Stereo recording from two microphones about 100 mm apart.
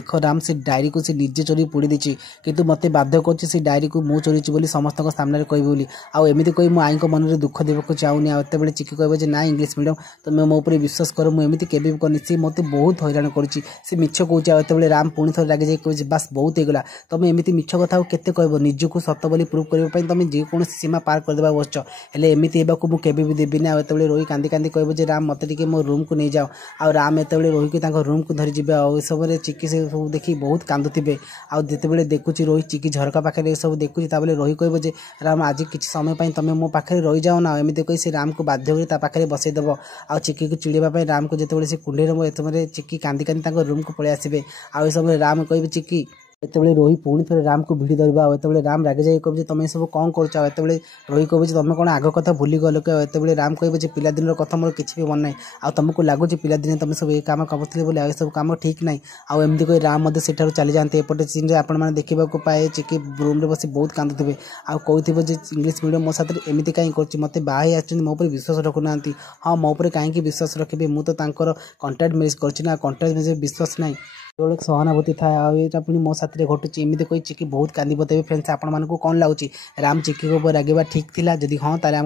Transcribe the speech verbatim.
राम से डायरी को से निजे चोरी पोड़ी देछि किंतु मते बाध्य करछि से डायरी को मु चोरीछि बोली समस्त सामने कहबे बोली आ एमिति कहि मु आई को मन रे दुख देबको चाहुनी आ एते बेले चिकी कहबे जे ना इंग्लिश मीडियम तो मैं मो ऊपर विश्वास कर मु एमिति केबे करनी से मते बहुत हैरान करछि से मिछ कहउछ आ एते बेले राम पुणी थोर लागे जे कहै बस बहुत हेगला तमे एमिति मिछ कथा केते कहबो निजको सत्य बोली प्रूफ करबे पई तमे जे कोन सीमा पार कर देबा बसछ हेले एमिति हेबाको मु केबे भी देबी ना एते बेले रोही कांदी कांदी कहबे जे राम मते टिके मो रूम को नै जाओ आ राम एते बेले रोही के ताको रूम को धरि जिबे आ सब रे चिकी से सब देखि बहुत कांदुथिबे आ जते बेले देखुची रोही चिकी झरका पाखे रे सब देखुची ताबले रोही कहबो जे राम आज किछ समय पई तमे मो पाखे रहि जाओ ना एमिति कहि से राम को बाध्य होई ता पाखे बसै देबो आ चिकी को चिड़ेबा पई राम को जते बेले से कुंडे रे मो एते बेले चिकी कांदी कांदी ताको रूम को पळे आसीबे आ सब राम कहबे चिकी एते बेले रोही पुणी थोड़े राम को भिड़ी धरबा एते बेले राम रागे जाई कहबे तमे सब कोन करछ एते बेले रोही कहबे जे तमे कोन आगो कथा भूली गलो के एते बेले राम कहबे जे पिला दिन रो कथा मोर किछ भी मन नै आ तुमको लागो जे पिला दिन तमे सब ए काम करथले बोले आ सब काम ठीक नै आ एमदी कोइ राम मध्ये सेठारो चली जानते एपटे सीन रे आपण माने देखिबा को पाए चिकी रूम रे बसी बहुत कांदुथिबे आ कहथिबे जे इंग्लिश मीडियम मो साथ एमिति काई करछि मते बाहे आछन मो ऊपर विश्वास रखु नांती हां मो ऊपर काई की विश्वास रखबे मु तो तांकर कांटेक्ट मैसेज करछि ना कांटेक्ट मैसेज विश्वास नै एक सहानुभूति था आ पुणी मो साथ घटुची एमती कोई चिकी बहुत कांदी बताइए फ्रेंड्स आपण मानक कौन लगुच राम चिकी को रागेबा ठीक थिला जदि हां तारे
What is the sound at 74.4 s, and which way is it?
Speech, 45° left (ahead or behind).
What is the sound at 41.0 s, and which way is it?
Speech, 35° left (ahead or behind).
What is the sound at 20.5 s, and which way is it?
Speech, 25° left (ahead or behind).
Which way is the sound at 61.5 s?
35° left (ahead or behind).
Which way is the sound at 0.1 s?
45° left (ahead or behind).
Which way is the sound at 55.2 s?
30° left (ahead or behind).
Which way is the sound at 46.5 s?
50° left (ahead or behind).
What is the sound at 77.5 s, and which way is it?
Speech, 35° left (ahead or behind).